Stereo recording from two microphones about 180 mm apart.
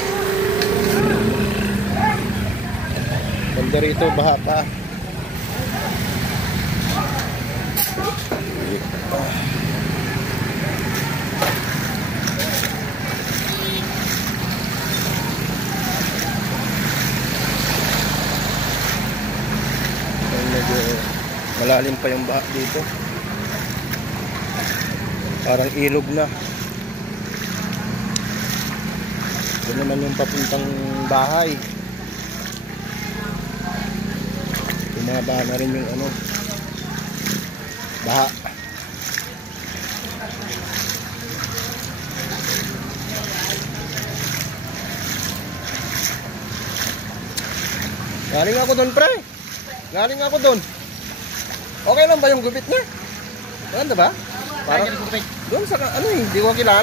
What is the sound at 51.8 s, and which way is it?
Speech, 60° left (ahead or behind).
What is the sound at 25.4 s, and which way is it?
Speech, 50° left (ahead or behind).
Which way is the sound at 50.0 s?
70° left (ahead or behind).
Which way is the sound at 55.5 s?
60° left (ahead or behind).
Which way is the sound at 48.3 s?
60° left (ahead or behind).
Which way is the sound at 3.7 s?
35° left (ahead or behind).